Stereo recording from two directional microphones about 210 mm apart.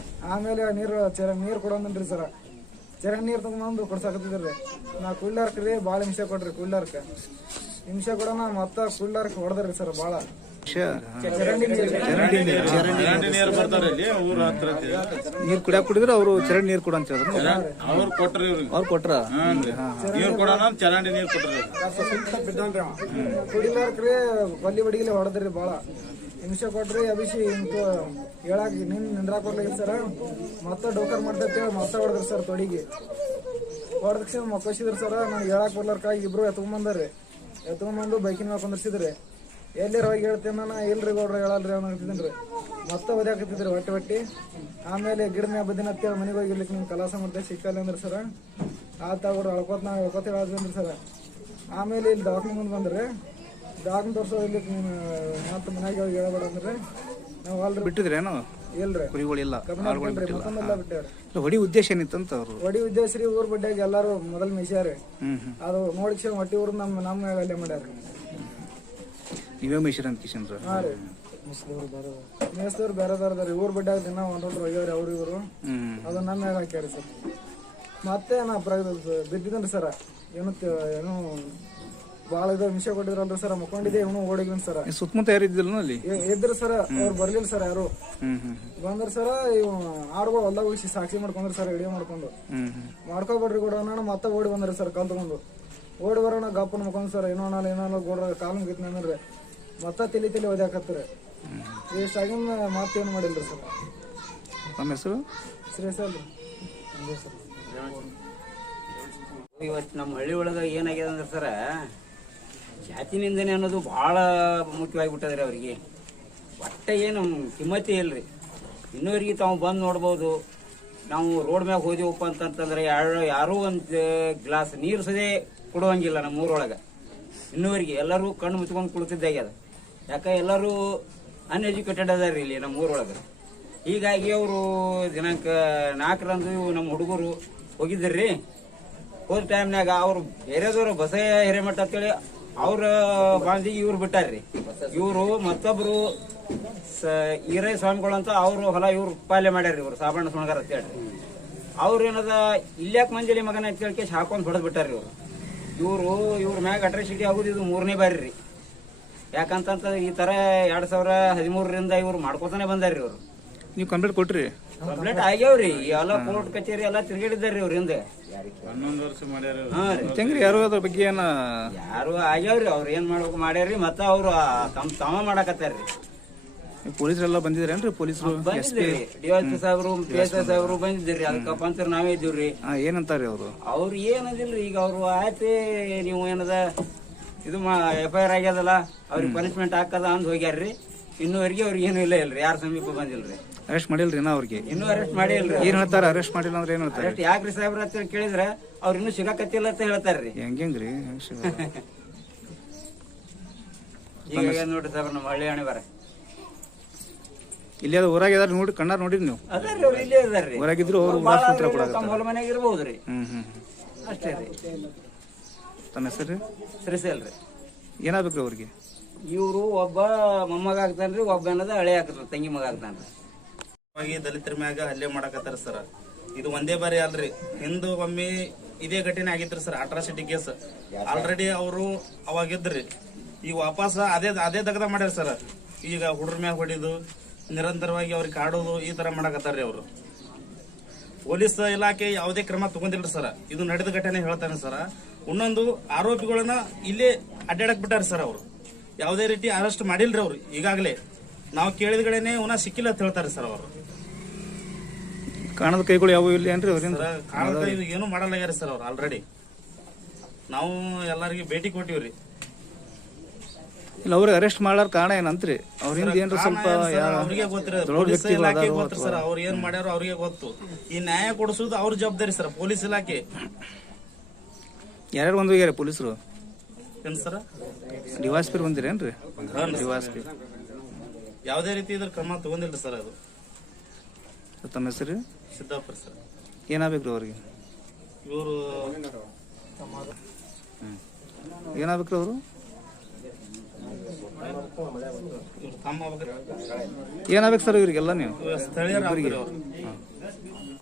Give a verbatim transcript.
ಆಮೇಲೆ ನೀರು ಚರ ನೀರು ಕೊಡೋನ್ರಿ ಸರ ಚರ ನೀರು ತಗೊಂಡು ಕೊಡ್ಸಾಕತ್ತಿದ್ರಿ ನಾ ಕುಳ್ಳರ್ಕ್ ರೀ ಭಾಳ ಹಿಂಸೆ ಕೊಡ್ರಿ ಕುಳ್ಳರ್ಕ್ ಹಿಂಸೆ ಕೊಡೋಣ ಮತ್ತ ಕುಳ್ಳರ್ಕ್ ಹೊಡೆದ್ರಿ ಸರ್ ಭಾಳ ನೀರ್ ಕುಡಿಯಾಕ ಕುಡಿದ್ರೆ ಅವರು ಚರಂಡಿ ನೀರ್ ಕೊಡ ಅಂತ ಅವ್ರು ಕೊಟ್ರಿ ಅವ್ರು ಕೊಟ್ರ ನೀರ್ ಕೊಡೋಣ ಚರಂಡಿ ನೀರ್ ಕೊಟ್ರಿ ಕುಡಿಲಾರ್ಕ್ರಿ ಬಲ್ಲಿ ಬಡಿಗಿಲೆ ಹೊಡೆದ್ರಿ ಭಾಳ ಹಿಂಸೆ ಕೊಟ್ರಿ ಅಭಿಷಿ ಇಂತ ಹೇಳಾಕ ನಿನ್ ನಿಂದ್ರಾಕ್ ಬರ್ಲಿಲ್ಲ ಸರ್ ಮತ್ತ ಡೋಕರ್ ಮಾಡ್ತೇವೆ ಮತ್ತ ಹೊಡೆದ್ರಿ ಸರ್ ತೊಡಿಗೆ ಹೊಡೆದಕ್ಷಣ ಮಕ್ಕೋಸಿದ್ರಿ ಸರ್ ನಾನು ಹೇಳಾಕ್ ಬರ್ಲಾರ್ಕಾಗಿ ಇಬ್ರು ಎತ್ಕೊಂಡ್ಬಂದ್ರಿ ಎತ್ಕೊಂಡ್ಬಂದು ಬೈಕಿನ ಮೇಲೆ ಕುಂದಿರ್ಸಿದ್ರಿ ಎಲ್ಲರ ಹೋಗಿ ಹೇಳ್ತೇನೆ ನಾ ಇಲ್ರಿ ಗೌಡ್ರ ಹೇಳಲ್ರಿ ಅವ್ನು ಹೇಳ್ತಿದ್ದೀನಿ ಮತ್ತೆ ಓದಾಕತ್ತಿದ್ರಿ ಹೊಟ್ಟೆ ಹೊಟ್ಟಿ ಆಮೇಲೆ ಗಿಡದ ಮ್ಯಾಗ ಬದಿನ ಹತ್ತೇಳಿ ಮನೆಗೆ ಹೋಗಿರ್ಲಿಕ್ಕೆ ನಿಮ್ಗೆ ಕಲಾಸ ಮಾಡ್ತೇವೆ ಸಿಕ್ಕಲ್ಲ ಅಂದ್ರಿ ಸರ ಆತ ಅವ್ರು ಅಳ್ಕೋತ ನಾವು ಹೇಳ್ಕೊತ ಹೇಳಿದ್ರಿ ಸರ ಆಮೇಲೆ ಇಲ್ಲಿ ದವಾಖಾನೆ ಮುಂದೆ ಬಂದ್ರಿ ದವಾಖಾನೆ ತೋರ್ಸೋ ಇರ್ಲಿಕ್ಕೆ ನೀನು ಮತ್ತೆ ಮನೆಗೆ ಹೋಗಿ ಹೇಳಬೇಡ ಅಂದ್ರೆ ನಾವು ಅಲ್ರಿ ಬಿಟ್ಟಿದ್ರಿ ಏನೋ ಇಲ್ರಿ ಕುರಿಗಳಿಲ್ಲ ಮತ್ತೊಂದೆಲ್ಲ ಬಿಟ್ಟೇವ್ರಿ ಹೊಡಿ ಉದ್ದೇಶ ಏನಿತ್ತಂತ ಅವ್ರು ಹೊಡಿ ಉದ್ದೇಶ ರೀ ಊರ್ ಬಡ್ಡಿಯಾಗ ಎಲ್ಲಾರು ಮೊದಲ್ ಮೇಯ್ಸ್ಯಾರಿ ಅದು ನೋಡಿಕ್ಷ ಹೊಟ್ಟಿ ಊರ್ ನಮ್ಮ ನಮ್ಮ ಅಲ್ಲೇ ಮಾಡ್ಯಾರ ನೀವೇ ಮೇಯ್ಸಿರ ಅಂತ ಕಿಶನ್ರ ಮೇಸ್ತವ್ರು ಬೇರೆದಾರದಾರಿ ಊರ್ ಬಡ್ಡಿಯಾಗ ದಿನ ಒಂದೊಂದು ಹೋಗ್ಯಾವ್ರಿ ಅವ್ರು ಇವರು ಅದು ನನ್ನ ಮ್ಯಾಗ ಹಾಕ್ಯಾರಿ ಸರ್ ಮತ್ತೆ ನಾ ಬಿದ್ದಿದ್ದನ್ರಿ ಸರ ಏನು ಏನು ಬಾಳ ಇದು ವಿಷಯ ಕೊಟ್ಟಿದ್ರಲ್ರಿ ಸರ್ ಮುಕ್ಕೊಂಡಿದ್ದೆ ಇವನು ಓಡಿದ್ವಿ ಸರ ಸುತ್ತಮುತ್ತ ಯಾರು ಇದ್ದಿಲ್ಲ ಅಲ್ಲಿ ಇದ್ರ ಸರ ಅವ್ರು ಬರ್ಲಿಲ್ಲ ಸರ್ ಯಾರು ಬಂದ್ರ ಸರ ಇವ್ ಆಡುಗಳು ಹೊಲ್ದಾಗ ಹೋಗಿ ಸಾಕ್ಷಿ ಮಾಡ್ಕೊಂಡ್ರಿ ಸರ್ ವಿಡಿಯೋ ಮಾಡ್ಕೊಂಡು ಮಾಡ್ಕೊಬೇಡ್ರಿ ಕೂಡ ಅಣ್ಣ ಮತ್ತೆ ಓಡಿ ಬಂದ್ರಿ ಸರ್ ಕಾಲ್ ತಗೊಂಡು ಓಡಿ ಬರೋಣ ಗಪ್ಪನ ಮುಖಂಡ್ ಸರ್ ಏನೋ ಅಣ್ಣ ಏನೋ ಗೋಡ್ರ ಕಾಲ್ ಮುಗಿತ್ನ ಅಂದ್ರೆ ಮತ್ತ ತಲಿ ತಲಿ ಓದಾಕತ್ರಿ ಇಷ್ಟ ಆಗಿನ ಮತ್ತೇನು ಮಾಡಿಲ್ರಿ ಸರ್ ನಮ್ಮ ಹೆಸರು ಶ್ರೇಯಸ್ ಅಲ್ರಿ ಇವತ್ತು ನಮ್ಮ ಹಳ್ಳಿ ಒಳಗೆ ಏನಾಗಿದೆ ಅಂದ್ರೆ ಸರ ಜಾತಿ ನಿಂದನೆ ಅನ್ನೋದು ಭಾಳ ಮುಖ್ಯವಾಗಿ ಬಿಟ್ಟದ್ರಿ ಅವ್ರಿಗೆ ಒಟ್ಟೆ ಏನು ಕಿಮ್ಮತಿ ಇಲ್ರಿ ಇನ್ನೂರಿಗೆ ತಾವು ಬಂದು ನೋಡ್ಬೋದು ನಾವು ರೋಡ್ ಮ್ಯಾಗ ಹೋದಿವಪ್ಪ ಅಂತಂತಂದ್ರೆ ಯಾರು ಯಾರೂ ಒಂದು ಗ್ಲಾಸ್ ನೀರು ಸದೇ ಕೊಡುವಂಗಿಲ್ಲ ನಮ್ಮ ಊರೊಳಗೆ ಇನ್ನೂರಿಗೆ ಎಲ್ಲರೂ ಕಣ್ಣು ಮುಚ್ಕೊಂಡು ಕುಳಿತಿದ್ದಾಗ್ಯದ ಯಾಕೆ ಎಲ್ಲರೂ ಅನ್ಎಜುಕೇಟೆಡ್ ಅದಾರ ಇಲ್ಲಿ ನಮ್ಮ ಊರೊಳಗೆ ಹೀಗಾಗಿ ಅವರು ದಿನಾಂಕ ನಾಲ್ಕರಂದು ನಮ್ಮ ಹುಡುಗರು ಹೋಗಿದ್ದರ್ರಿ ಹೋದ ಟೈಮ್ನಾಗ ಅವ್ರು ಬೇರೆದವ್ರು ಬಸ ಹಿರೇಮಠ ಅಂತೇಳಿ ಅವ್ರ ಬಾಂಧಿಗೆ ಇವ್ರು ಬಿಟ್ಟಾರ್ರಿ ಇವರು ಮತ್ತೊಬ್ರು ಈರೈ ಸ್ವಾಮಿಗಳು ಅಂತ ಅವ್ರು ಹೊಲ ಇವ್ರು ಪಾಲ್ಯ ಮಾಡ್ಯಾರ್ರಿ ಇವ್ರು ಸಾಬಣ್ಣ ಸುಣಗಾರ ಅಂತ ಹೇಳ್ರಿ ಅವ್ರು ಏನದ ಇಲ್ಯಾಕ ಮಂಜಲಿ ಮಗನ ಅಂತ ಕೇಳಿಕೆ ಹಾಕೊಂಡ್ ಹೊಡೆದ್ ಬಿಟ್ಟಾರ್ರಿ ಇವ್ರು ಇವ್ರು ಇವ್ರ ಮ್ಯಾಗ ಅಟ್ರಾಸಿಟಿ ಆಗುದು ಇದು ಮೂರನೇ ಬಾರಿ ರೀ ಯಾಕಂತಂದ್ರೆ ಈ ತರ ಎರಡ್ ಸಾವಿರ ಹದಿಮೂರರಿಂದ ಇವ್ರು ಮಾಡ್ಕೋತಾನೆ ಬಂದಾರ್ರಿ ಇವ್ರು. ನೀವು ಕಂಪ್ಲೇಂಟ್ ಕೊಟ್ರಿ? ಕಂಪ್ಲೇಂಟ್ ಆಗ್ಯಾವ್ರಿ, ಎಲ್ಲ ಕೋರ್ಟ್ ಕಚೇರಿ ಎಲ್ಲಾ ತಿರ್ಗಾಡಿದಾರ್ರಿ ಇವ್ರ ಹಿಂದೆ. ಹನ್ನೊಂದು ವರ್ಷ ಮಾಡ್ಯಾರ. ಹಾ ರೀ ಯಾರು ಅದ್ರ ಬಗ್ಗೆ ಏನ ಯಾರು ಆಗ್ಯಾವ್ರಿ, ಅವ್ರ ಏನ್ ಮಾಡ್ಬೇಕು ಮಾಡ್ಯಾರ್ರಿ. ಮತ್ತ ಅವ್ರು ತಮ್ಮ ತಮ ಮಾಡಾಕತ್ತಾರ್ರಿ. ಪೊಲೀಸರೆಲ್ಲ ಬಂದಿದ್ರೇನ್ರಿ? ಪೊಲೀಸರು ಡಿವೈಎಸ್ಪಿ ಸಾಹೇಬ್ರು ಪಿ ಎಸ್ ಐ ಸಾಹೇಬ್ರು ಬಂದಿದ್ರಿ. ಅದಕ್ಕಪ್ಪ ಅಂತ ನಾವೇ ಇದ್ದೀವ್ರಿ. ಏನಂತಾರಿ ಅವ್ರು? ಅವ್ರು ಏನಂದಿಲ್ರಿ. ಈಗ ಅವ್ರು ಆಯ್ತು ನೀವು ಏನದ ಇದು ಎಫ್ ಐ ಆರ್ ಆಗ್ಯದಲ್ಲ, ಅವ್ರಿಗೆ ಪನಿಷ್ಮೆಂಟ್ ಹಾಕದ ಅಂದ್ ಹೋಗ್ಯಾರ್ರಿ. ಇನ್ನೂವರೆಗೆ ಅವ್ರಿಗೆ ಏನು ಇಲ್ಲ ಇಲ್ರಿ, ಯಾರ ಸಮೀಪ ಬಂದಿಲ್ರಿ. ಅರೆಸ್ಟ್ ಮಾಡಿಲ್ರಿ ನಾ ಅವ್ರಿಗೆ? ಇನ್ನೂ ಅರೆಸ್ಟ್ ಮಾಡಿಲ್ರಿ. ಏನ್ ಹೇಳ್ತಾರ ಅರೆಸ್ಟ್ ಮಾಡಿಲ್ಲ ಅಂದ್ರೆ ಏನ್ ಹೇಳ್ತಾರೆ? ಅರೆಸ್ಟ್ ಯಾಕ್ರಿ ಸಾಹೇಬ್ರ ಅಂತ ಕೇಳಿದ್ರೆ ಅವ್ರು ಇನ್ನೂ ಸಿಗಾಕತ್ತಿಲ್ಲ ಅಂತ ಹೇಳ್ತಾರ್ರಿ. ಹೆಂಗ್ರಿ ಈಗ ನೋಡ್ರಿ ಸಾಹೇಬ್ರ ನಮ್ಮ ಹಳ್ಳಿ ಹಣೆ ಬರ ಇಲ್ಲಿ ಊರಾಗ ಇದಾರ ನೋಡಿ ಕಣ್ಣಾರ ನೋಡಿರಿ ನೀವು? ಅದಾರ್ರಿ ಅವ್ರು ಇಲ್ಲೇ ಇದಾರ್ರಿ. ಊರಾಗಿದ್ರು ಅವ್ರು ಹೊಲ ಮನೆಯಾಗ ಇರ್ಬಹುದ್ರಿ. ಹ್ಮ್ ಹ್ಮ್ ಅಷ್ಟೇ ರೀ. ತಮ್ಮ ಹೆಸರು? ಶ್ರೀಶೈಲ್ ರೀ. ಏನಾಗ್ಬೇಕ್ರಿ ಅವ್ರಿಗೆ? ಇವ್ರು ಒಬ್ಬ ಮೊಮ್ಮಗ ಆಗ್ತಾನ್ರಿ, ಒಬ್ಬ ಏನದ ಹಳೆ ಆಗ್ತಾರ ತಂಗಿ ಮಗ ಆಗ್ತಾನ್ರಿ. ದಲಿತರ ಮ್ಯಾಗ ಹಲ್ಲೆ ಮಾಡಕತ್ತಾರ ಸರ್. ಇದು ಒಂದೇ ಬಾರಿ ಅಲ್ರಿ, ಹಿಂದೂ ಒಮ್ಮೆ ಇದೇ ಘಟನೆ ಆಗಿತ್ರಿ ಸರ್, ಅಟ್ರಾಸಿಟಿ ಕೇಸ್. ಆಲ್ರೆಡಿ ಅವರು ಅವಾಗಿದ್ರಿ. ಈಗ ವಾಪಸ್ ಅದೇ ಅದೇ ದಗದ ಮಾಡ್ಯಾರ ಸರ್. ಈಗ ಹುಡ್ರ ಮ್ಯಾಗ ಹೊಡಿದು ನಿರಂತರವಾಗಿ ಅವ್ರಿಗೆ ಕಾಡೋದು ಈ ತರ ಮಾಡಕತ್ತಾರ್ರಿ ಅವರು. ಪೊಲೀಸ್ ಇಲಾಖೆ ಯಾವುದೇ ಕ್ರಮ ತಗೊಂಡಿಲ್ರಿ ಸರ್. ಇದು ನಡೆದ ಘಟನೆ ಹೇಳ್ತಾನೆ ಸರ್. ಇನ್ನೊಂದು ಆರೋಪಿಗಳನ್ನ ಇಲ್ಲೇ ಅಡ್ಡಾಡಕ್ ಬಿಟ್ಟಾರ ಸರ್. ಅವರು ಯಾವುದೇ ರೀತಿ ಅರೆಸ್ಟ್ ಮಾಡಿಲ್ರಿ. ಅವ್ರು ಈಗಾಗಲೇ ನಾವು ಕೇಳಿದ ಕಡೆನೆ ಉನ್ನ ಸಿಕ್ಕಿಲ್ಲ ಅಂತ ಹೇಳ್ತಾರೆ ಸರ್. ಅವರು ಕಾಣದ ಕೈಗಳು ಯಾವ ಇಲ್ಲ ಏನ್ರಿ? ಕಾಣದ ಕೈ ಏನು ಮಾಡಲಾಗ್ಯಾರ ಸರ್ ಅವ್ರು. ಆಲ್ರೆಡಿ ನಾವು ಎಲ್ಲರಿಗೆ ಭೇಟಿ ಕೊಟ್ಟಿವ್ರಿ. ಇಲ್ಲ ಅವ್ರಿಗೆ ಅರೆಸ್ಟ್ ಮಾಡಾರ ಕಾರಣ ಏನಂತ್ರಿ? ಅವ್ರಿಂದ ಏನ್ರ ಸ್ವಲ್ಪ ಅವ್ರಿಗೆ ಗೊತ್ತಿರ ಸರ್. ಅವ್ರು ಏನ್ ಮಾಡ್ಯಾರ ಅವ್ರಿಗೆ ಗೊತ್ತು. ಈ ನ್ಯಾಯ ಕೊಡಿಸೋದು ಅವ್ರ ಜವಾಬ್ದಾರಿ ಸರ್, ಪೊಲೀಸ್ ಇಲಾಖೆ. ಯಾರ್ಯಾರು ಬಂದ್ ಹೋಗ್ಯಾರ ಪೊಲೀಸರು? ಏನ್ ಸರ್ ಡಿವೈಎಸ್ಪಿ ಬಂದಿರೇನ್ರಿ? ಡಿವೈಎಸ್ಪಿ ಯಾವುದೇ ರೀತಿ ಇದ್ರ ಕ್ರಮ ತಗೊಂಡಿಲ್ರಿ ಸರ್. ಅದು ತಮ್ಮ ಹೆಸರು? ಸಿದ್ದಾಪುರ ಸರ್. ಏನಾಗ್ಬೇಕ್ರಿ ಅವ್ರಿಗೆ? ಇವರು ಏನಾಗ್ಬೇಕ್ರಿ ಅವರು? ಏನಾಗ್ಬೇಕು ಸರ್ ಇವ್ರಿಗೆಲ್ಲ ನೀವು? ಸ್ಥಳೀಯರು.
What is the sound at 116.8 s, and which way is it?
A man's voice, 5° right (ahead or behind).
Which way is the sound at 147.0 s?
5° right (ahead or behind).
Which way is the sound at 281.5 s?
Centre (ahead or behind).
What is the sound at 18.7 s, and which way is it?
A man's voice, 15° right (ahead or behind).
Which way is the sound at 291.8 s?
Centre (ahead or behind).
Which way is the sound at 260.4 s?
Centre (ahead or behind).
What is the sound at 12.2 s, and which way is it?
A man's voice, 55° right (ahead or behind).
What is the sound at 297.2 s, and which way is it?
A man's voice, 5° left (ahead or behind).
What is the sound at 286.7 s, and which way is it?
A man's voice, centre (ahead or behind).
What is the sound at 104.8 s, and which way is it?
Speech, 5° right (ahead or behind).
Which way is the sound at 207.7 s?
Centre (ahead or behind).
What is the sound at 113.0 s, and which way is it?
Speech, centre (ahead or behind).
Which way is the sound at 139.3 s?
Centre (ahead or behind).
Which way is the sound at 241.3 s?
Centre (ahead or behind).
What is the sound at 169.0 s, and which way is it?
A man's voice, 60° right (ahead or behind).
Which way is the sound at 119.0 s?
5° right (ahead or behind).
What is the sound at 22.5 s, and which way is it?
A man's voice, 10° right (ahead or behind).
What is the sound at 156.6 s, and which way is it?
A man's voice, centre (ahead or behind).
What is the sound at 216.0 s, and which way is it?
A man's voice, centre (ahead or behind).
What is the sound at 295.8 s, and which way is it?
A man's voice, centre (ahead or behind).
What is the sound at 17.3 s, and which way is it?
A man's voice, 60° right (ahead or behind).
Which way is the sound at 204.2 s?
Centre (ahead or behind).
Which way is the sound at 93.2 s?
10° left (ahead or behind).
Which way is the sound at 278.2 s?
Centre (ahead or behind).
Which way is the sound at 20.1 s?
60° right (ahead or behind).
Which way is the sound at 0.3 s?
10° left (ahead or behind).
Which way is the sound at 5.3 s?
10° left (ahead or behind).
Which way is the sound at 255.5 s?
5° left (ahead or behind).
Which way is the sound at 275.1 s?
Centre (ahead or behind).